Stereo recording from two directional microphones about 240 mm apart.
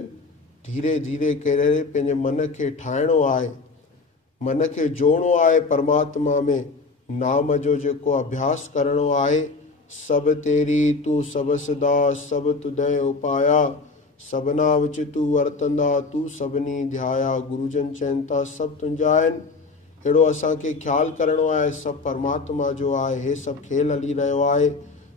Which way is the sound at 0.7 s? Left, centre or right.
Left.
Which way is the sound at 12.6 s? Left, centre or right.
Left.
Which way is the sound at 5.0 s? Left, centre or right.
Left.